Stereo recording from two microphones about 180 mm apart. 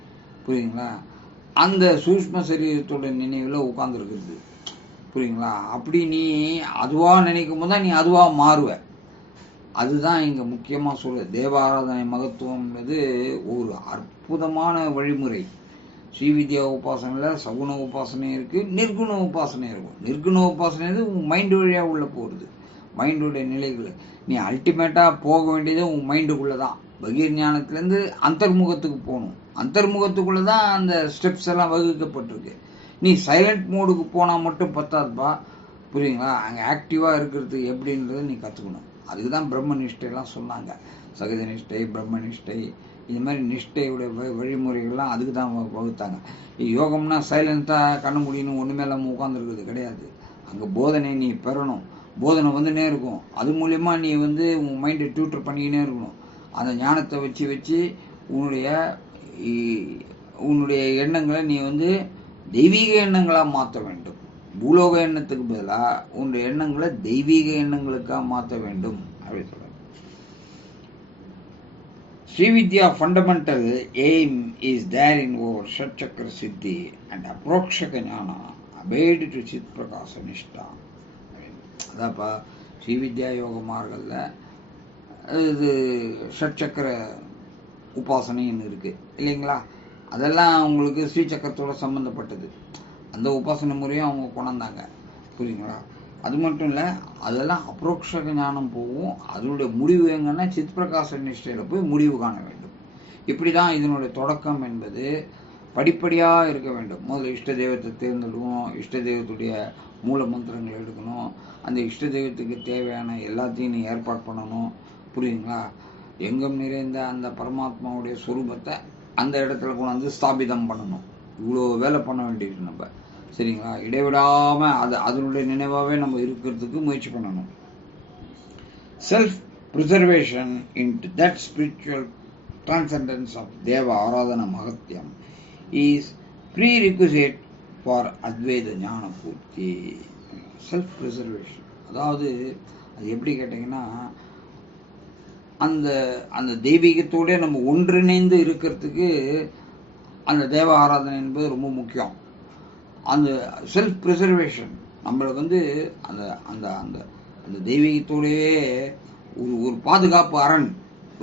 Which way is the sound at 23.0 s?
25° left (ahead or behind).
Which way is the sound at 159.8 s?
25° left (ahead or behind).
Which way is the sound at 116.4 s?
25° left (ahead or behind).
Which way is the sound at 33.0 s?
25° left (ahead or behind).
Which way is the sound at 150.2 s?
25° left (ahead or behind).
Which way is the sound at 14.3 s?
25° left (ahead or behind).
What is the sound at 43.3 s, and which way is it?
Speech, 25° left (ahead or behind).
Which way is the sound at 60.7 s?
30° left (ahead or behind).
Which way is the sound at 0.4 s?
25° left (ahead or behind).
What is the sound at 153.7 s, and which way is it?
Speech, 25° left (ahead or behind).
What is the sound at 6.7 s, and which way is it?
A man's voice, 25° left (ahead or behind).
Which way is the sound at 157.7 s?
30° left (ahead or behind).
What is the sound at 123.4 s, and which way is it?
Speech, 25° left (ahead or behind).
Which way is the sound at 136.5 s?
35° left (ahead or behind).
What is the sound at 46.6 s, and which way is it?
A man's voice, 25° left (ahead or behind).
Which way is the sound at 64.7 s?
30° left (ahead or behind).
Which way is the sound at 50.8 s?
25° left (ahead or behind).